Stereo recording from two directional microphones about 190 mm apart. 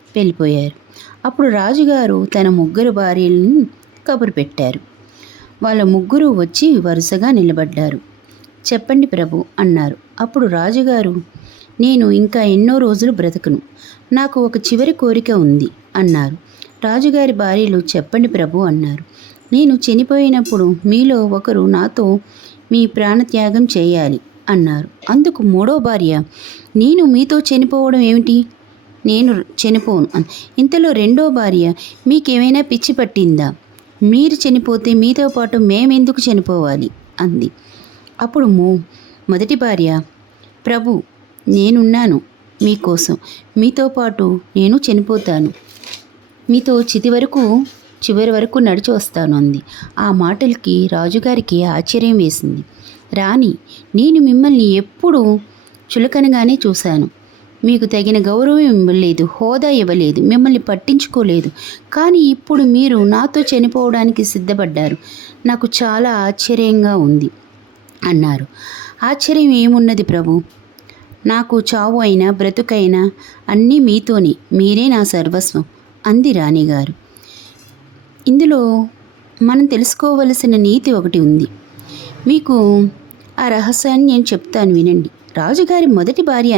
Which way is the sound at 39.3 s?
50° right (ahead or behind).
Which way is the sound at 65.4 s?
45° right (ahead or behind).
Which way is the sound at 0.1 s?
50° right (ahead or behind).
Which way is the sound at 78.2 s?
50° right (ahead or behind).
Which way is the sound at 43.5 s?
50° right (ahead or behind).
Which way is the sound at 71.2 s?
50° right (ahead or behind).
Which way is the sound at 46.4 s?
40° right (ahead or behind).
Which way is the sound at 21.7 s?
50° right (ahead or behind).